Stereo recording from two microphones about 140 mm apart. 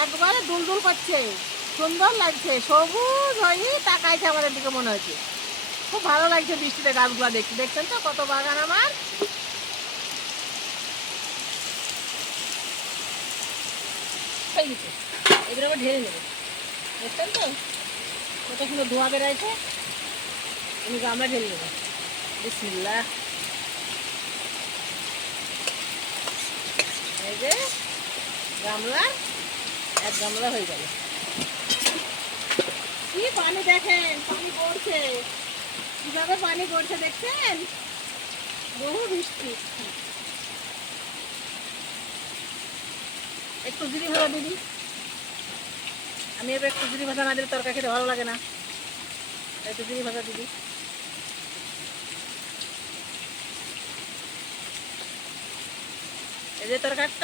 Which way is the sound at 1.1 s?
30° right (ahead or behind).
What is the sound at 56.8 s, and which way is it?
Speech, 5° left (ahead or behind).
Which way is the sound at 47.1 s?
Centre (ahead or behind).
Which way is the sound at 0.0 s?
35° right (ahead or behind).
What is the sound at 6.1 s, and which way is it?
Speech, 25° right (ahead or behind).